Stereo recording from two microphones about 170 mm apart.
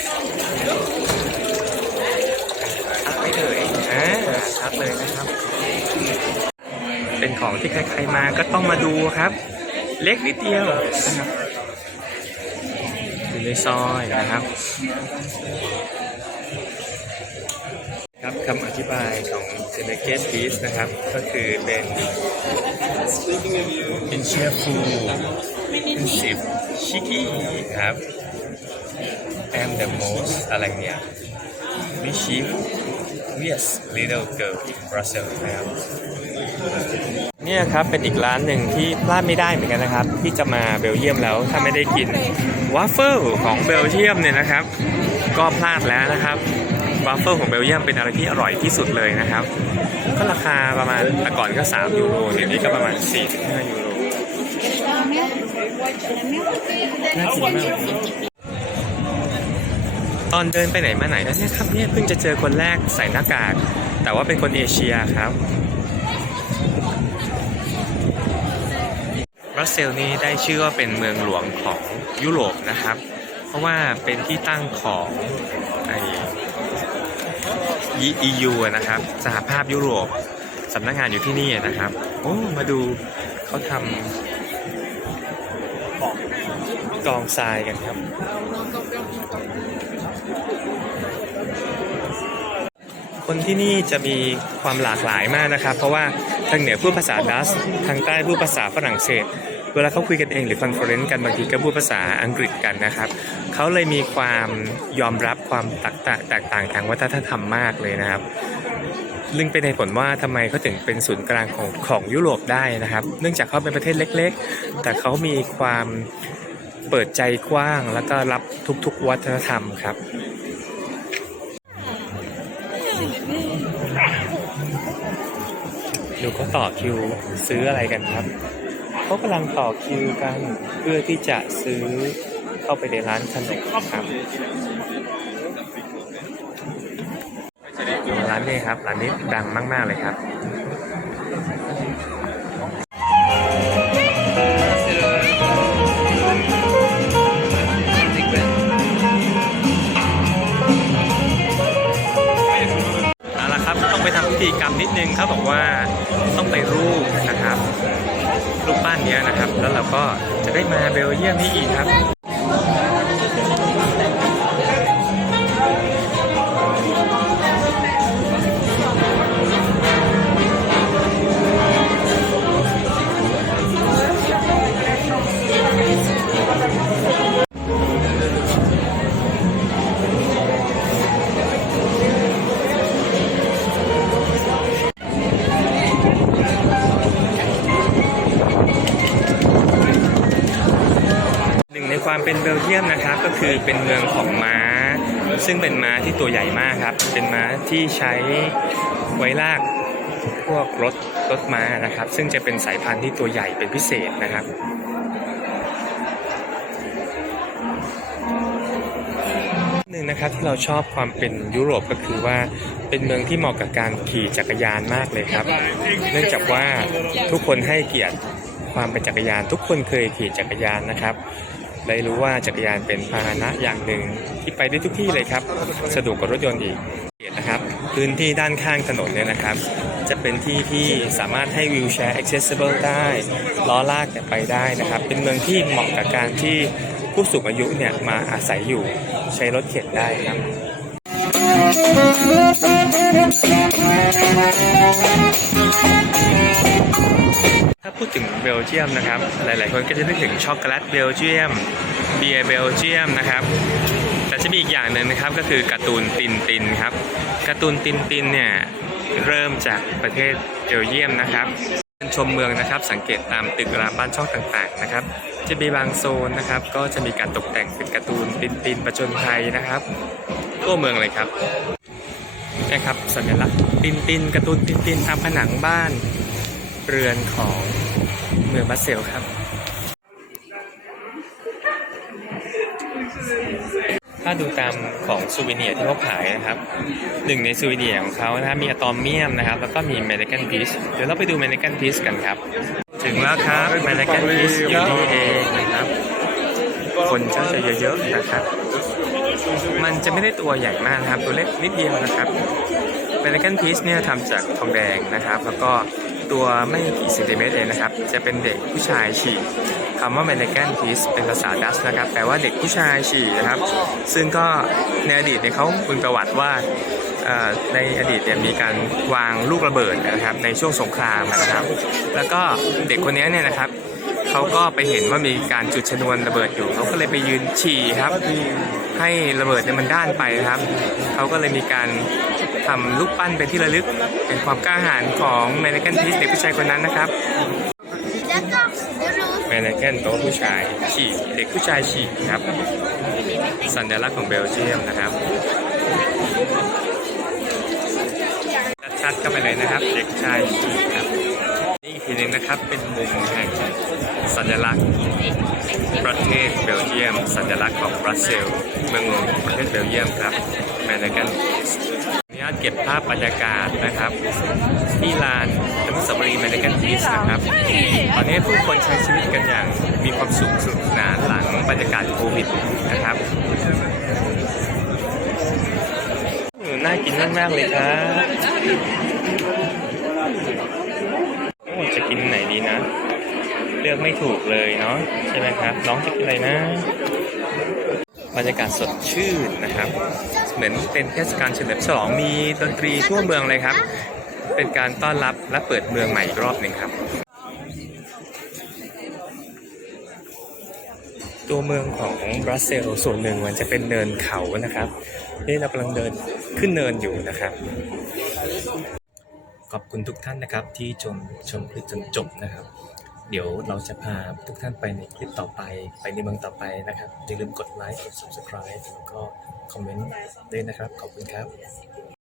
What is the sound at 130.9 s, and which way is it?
Speech, centre (ahead or behind).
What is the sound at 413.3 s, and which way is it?
Speech, centre (ahead or behind).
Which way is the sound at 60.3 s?
Centre (ahead or behind).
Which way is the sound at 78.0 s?
Centre (ahead or behind).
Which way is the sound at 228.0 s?
5° right (ahead or behind).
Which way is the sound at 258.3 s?
5° left (ahead or behind).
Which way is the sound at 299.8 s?
20° right (ahead or behind).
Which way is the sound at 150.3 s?
20° right (ahead or behind).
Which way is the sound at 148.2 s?
Centre (ahead or behind).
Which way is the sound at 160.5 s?
5° right (ahead or behind).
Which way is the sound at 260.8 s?
10° left (ahead or behind).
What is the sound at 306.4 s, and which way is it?
Speech, 15° right (ahead or behind).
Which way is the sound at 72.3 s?
5° right (ahead or behind).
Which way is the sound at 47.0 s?
10° right (ahead or behind).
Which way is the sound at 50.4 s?
5° right (ahead or behind).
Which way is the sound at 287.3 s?
5° left (ahead or behind).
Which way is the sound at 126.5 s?
Centre (ahead or behind).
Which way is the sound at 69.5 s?
Centre (ahead or behind).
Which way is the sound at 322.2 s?
10° right (ahead or behind).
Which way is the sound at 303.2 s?
20° right (ahead or behind).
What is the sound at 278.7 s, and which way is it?
Speech, 5° left (ahead or behind).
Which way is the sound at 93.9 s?
5° right (ahead or behind).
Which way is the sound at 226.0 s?
10° right (ahead or behind).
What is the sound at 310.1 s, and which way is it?
Speech, 15° right (ahead or behind).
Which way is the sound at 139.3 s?
5° right (ahead or behind).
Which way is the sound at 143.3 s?
20° right (ahead or behind).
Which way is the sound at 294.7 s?
5° right (ahead or behind).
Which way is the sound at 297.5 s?
20° right (ahead or behind).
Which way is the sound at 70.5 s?
Centre (ahead or behind).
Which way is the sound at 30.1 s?
Centre (ahead or behind).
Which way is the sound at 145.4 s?
20° right (ahead or behind).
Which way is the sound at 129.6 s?
15° right (ahead or behind).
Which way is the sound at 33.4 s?
5° left (ahead or behind).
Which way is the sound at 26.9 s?
Centre (ahead or behind).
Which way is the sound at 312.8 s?
20° right (ahead or behind).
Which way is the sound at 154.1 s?
5° right (ahead or behind).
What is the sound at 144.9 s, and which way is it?
Music, centre (ahead or behind).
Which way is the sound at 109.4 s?
5° right (ahead or behind).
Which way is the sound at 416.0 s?
5° right (ahead or behind).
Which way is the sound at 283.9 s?
Centre (ahead or behind).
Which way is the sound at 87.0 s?
5° left (ahead or behind).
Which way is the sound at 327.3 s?
10° right (ahead or behind).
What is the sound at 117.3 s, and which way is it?
Speech, centre (ahead or behind).